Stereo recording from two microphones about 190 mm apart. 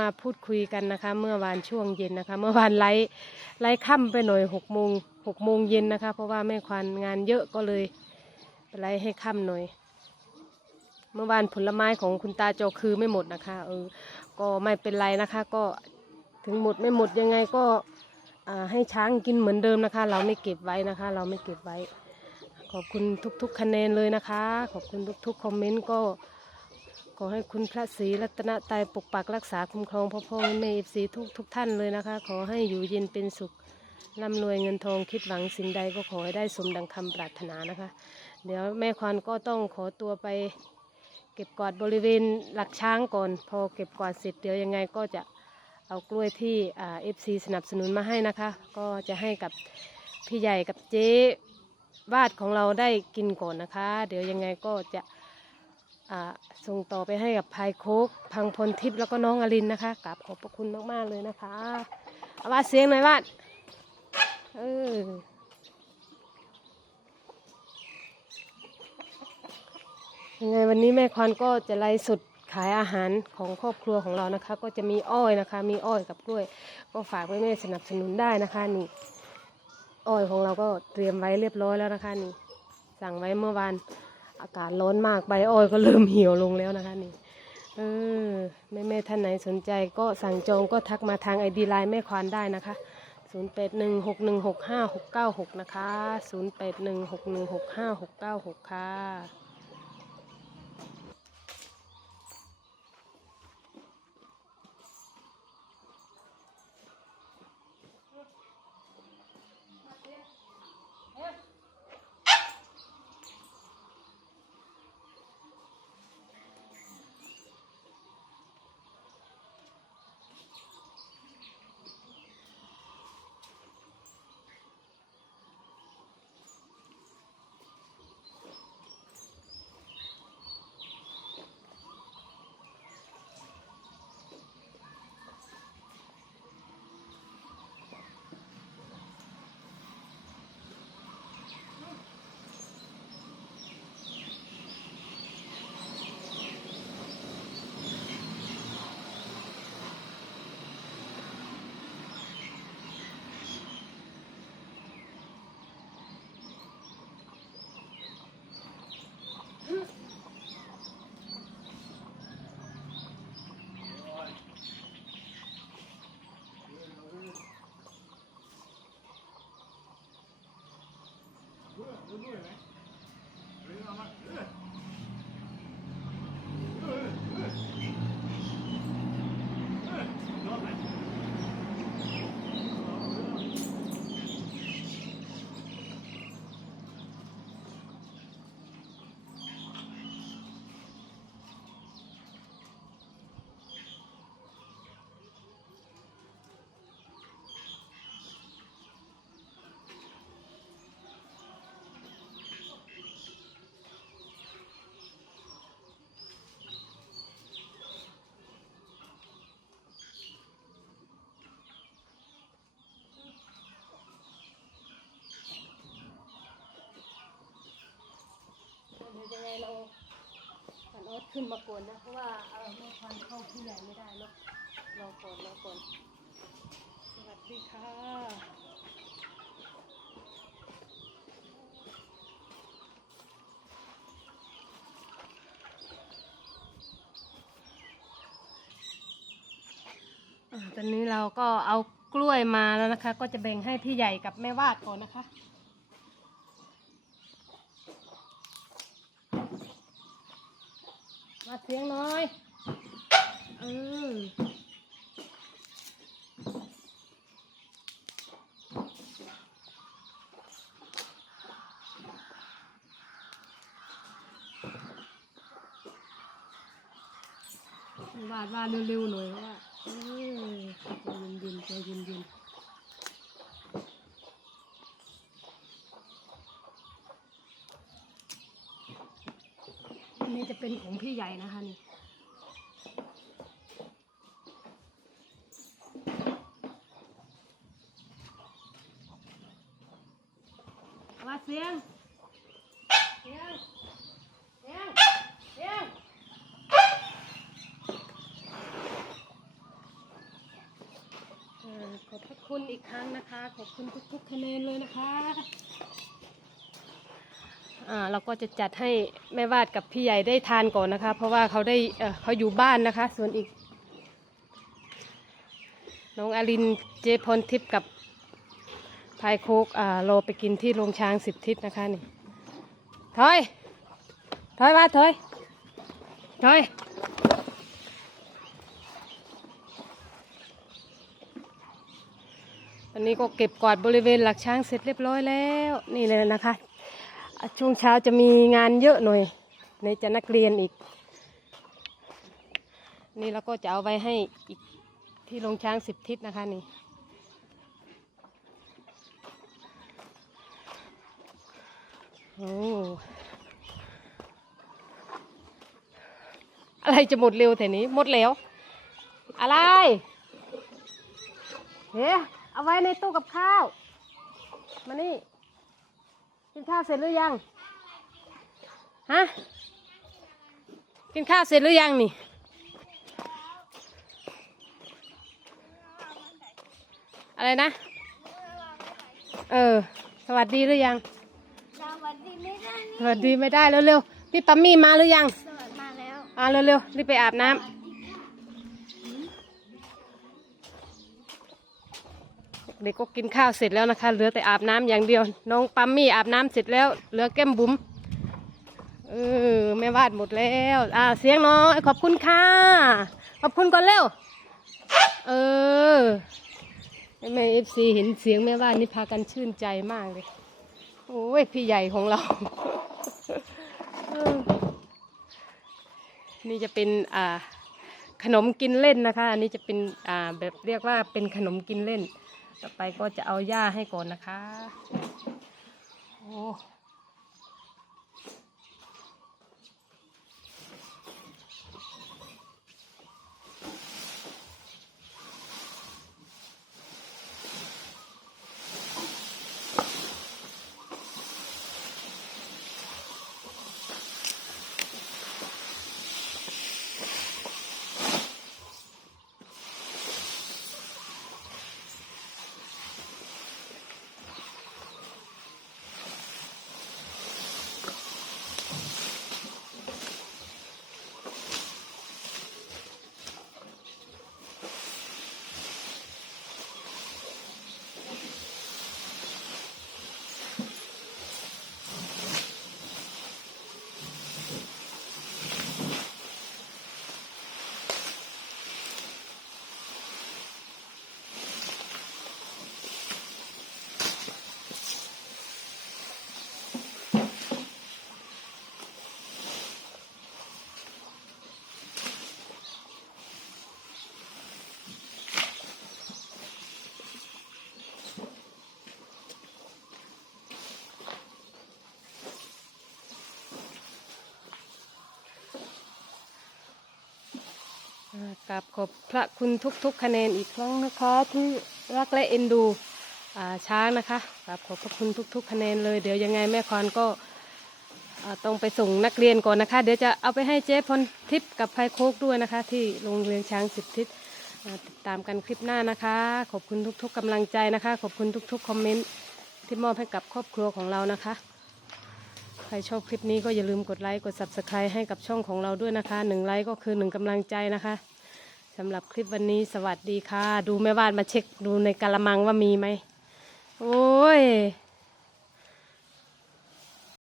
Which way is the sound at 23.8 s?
Centre (ahead or behind).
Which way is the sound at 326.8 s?
15° left (ahead or behind).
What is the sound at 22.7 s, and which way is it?
Speech, 5° right (ahead or behind).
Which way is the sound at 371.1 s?
Centre (ahead or behind).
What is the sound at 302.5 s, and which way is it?
Speech, 5° left (ahead or behind).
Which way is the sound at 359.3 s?
5° left (ahead or behind).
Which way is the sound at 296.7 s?
5° left (ahead or behind).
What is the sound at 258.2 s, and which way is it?
Bird flight, 15° left (ahead or behind).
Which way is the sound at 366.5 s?
15° left (ahead or behind).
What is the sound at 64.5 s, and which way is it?
Speech, centre (ahead or behind).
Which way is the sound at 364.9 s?
15° left (ahead or behind).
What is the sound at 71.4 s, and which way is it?
Speech, centre (ahead or behind).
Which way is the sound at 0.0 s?
Centre (ahead or behind).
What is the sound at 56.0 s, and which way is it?
Speech, centre (ahead or behind).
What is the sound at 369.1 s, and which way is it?
Speech, 10° right (ahead or behind).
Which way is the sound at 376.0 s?
5° left (ahead or behind).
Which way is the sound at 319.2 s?
5° left (ahead or behind).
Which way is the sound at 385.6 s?
Centre (ahead or behind).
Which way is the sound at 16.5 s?
15° left (ahead or behind).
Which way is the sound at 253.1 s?
5° left (ahead or behind).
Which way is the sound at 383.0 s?
10° right (ahead or behind).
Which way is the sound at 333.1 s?
Centre (ahead or behind).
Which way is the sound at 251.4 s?
15° left (ahead or behind).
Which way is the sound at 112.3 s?
Centre (ahead or behind).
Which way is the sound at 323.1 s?
5° left (ahead or behind).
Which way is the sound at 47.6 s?
Centre (ahead or behind).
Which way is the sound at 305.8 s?
50° left (ahead or behind).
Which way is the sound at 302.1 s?
5° left (ahead or behind).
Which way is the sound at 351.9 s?
Centre (ahead or behind).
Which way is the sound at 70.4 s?
20° right (ahead or behind).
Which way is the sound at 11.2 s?
10° left (ahead or behind).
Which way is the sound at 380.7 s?
Centre (ahead or behind).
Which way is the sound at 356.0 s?
5° left (ahead or behind).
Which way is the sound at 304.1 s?
25° left (ahead or behind).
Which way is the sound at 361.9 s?
10° left (ahead or behind).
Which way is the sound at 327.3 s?
25° left (ahead or behind).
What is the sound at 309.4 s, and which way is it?
A woman's voice, 5° right (ahead or behind).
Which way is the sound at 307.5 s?
Centre (ahead or behind).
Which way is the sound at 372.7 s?
Centre (ahead or behind).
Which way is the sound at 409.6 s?
5° right (ahead or behind).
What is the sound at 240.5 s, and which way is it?
Speech, 5° left (ahead or behind).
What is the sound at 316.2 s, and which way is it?
A woman's voice, centre (ahead or behind).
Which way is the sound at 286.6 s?
50° left (ahead or behind).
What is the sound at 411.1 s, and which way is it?
Speech, 5° right (ahead or behind).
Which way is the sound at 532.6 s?
Centre (ahead or behind).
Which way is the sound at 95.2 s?
Centre (ahead or behind).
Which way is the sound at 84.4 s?
20° left (ahead or behind).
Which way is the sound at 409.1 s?
20° left (ahead or behind).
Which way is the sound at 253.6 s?
15° left (ahead or behind).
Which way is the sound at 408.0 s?
45° left (ahead or behind).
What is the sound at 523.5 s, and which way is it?
Speech, centre (ahead or behind).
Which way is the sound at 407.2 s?
15° left (ahead or behind).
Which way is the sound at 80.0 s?
15° right (ahead or behind).